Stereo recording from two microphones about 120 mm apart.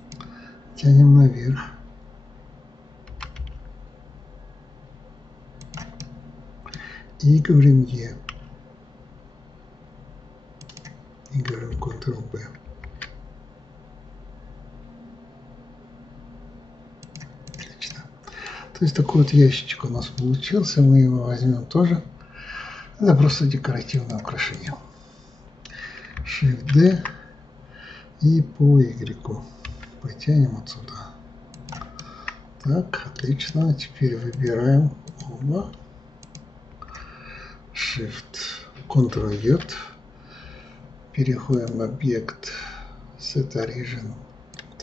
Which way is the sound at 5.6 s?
25° right (ahead or behind).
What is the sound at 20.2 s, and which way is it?
Speech, 5° left (ahead or behind).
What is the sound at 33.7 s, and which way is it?
Speech, centre (ahead or behind).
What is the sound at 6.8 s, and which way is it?
Clicking, centre (ahead or behind).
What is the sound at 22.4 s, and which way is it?
Speech, 5° left (ahead or behind).